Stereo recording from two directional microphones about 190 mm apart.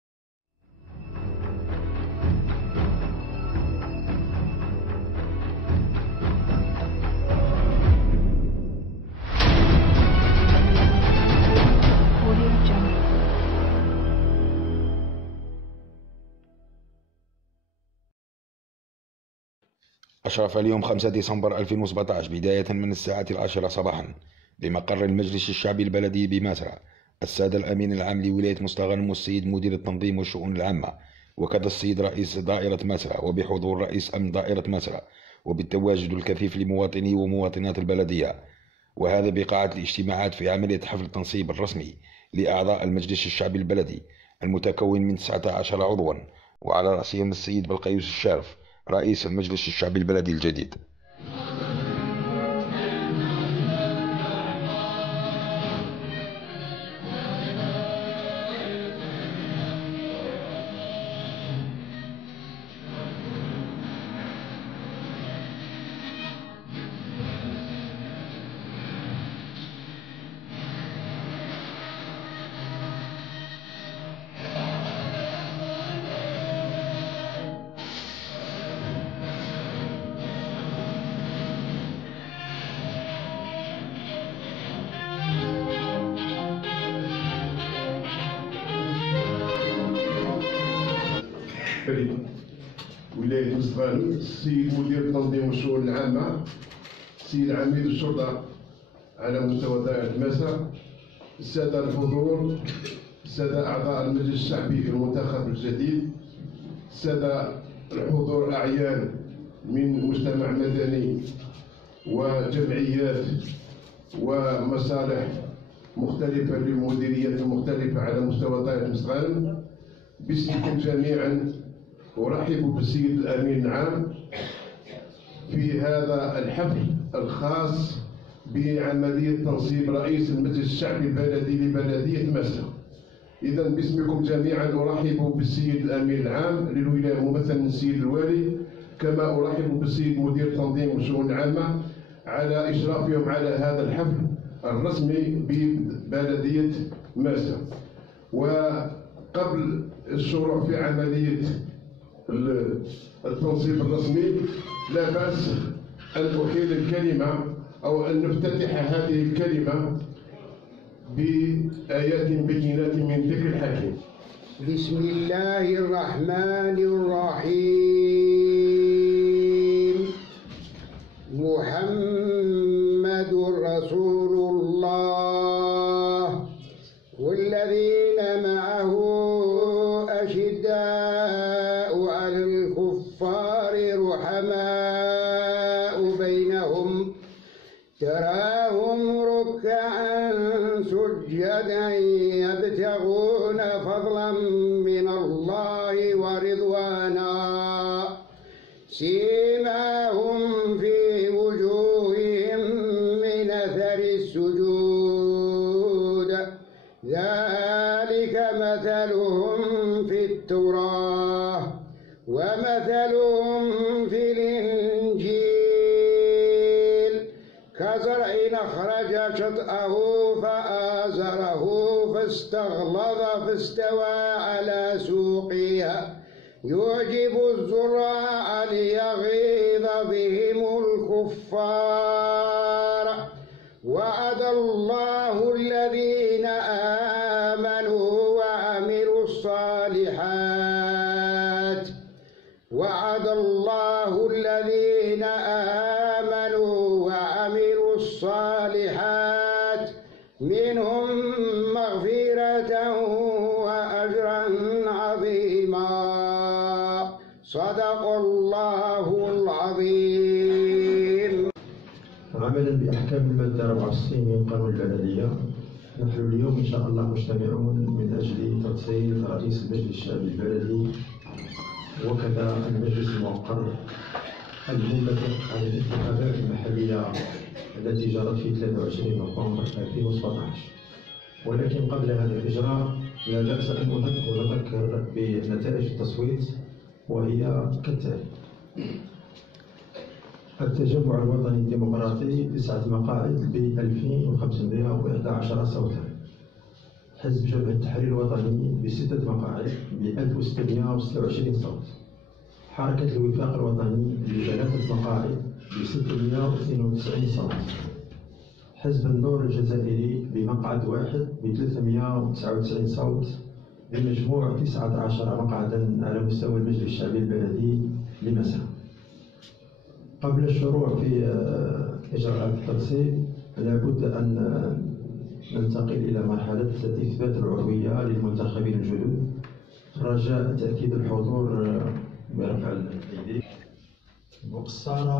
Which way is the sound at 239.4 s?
35° right (ahead or behind).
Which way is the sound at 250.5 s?
35° right (ahead or behind).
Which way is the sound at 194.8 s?
35° right (ahead or behind).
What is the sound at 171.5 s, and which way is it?
Mantra, 30° right (ahead or behind).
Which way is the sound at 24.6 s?
35° right (ahead or behind).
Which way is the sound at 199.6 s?
35° right (ahead or behind).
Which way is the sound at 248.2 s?
35° right (ahead or behind).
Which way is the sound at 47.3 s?
Centre (ahead or behind).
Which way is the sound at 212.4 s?
35° right (ahead or behind).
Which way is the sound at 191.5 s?
35° right (ahead or behind).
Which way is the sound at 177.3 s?
35° right (ahead or behind).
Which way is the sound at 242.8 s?
35° right (ahead or behind).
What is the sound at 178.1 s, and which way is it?
Music, 35° right (ahead or behind).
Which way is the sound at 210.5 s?
35° right (ahead or behind).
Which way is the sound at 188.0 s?
35° right (ahead or behind).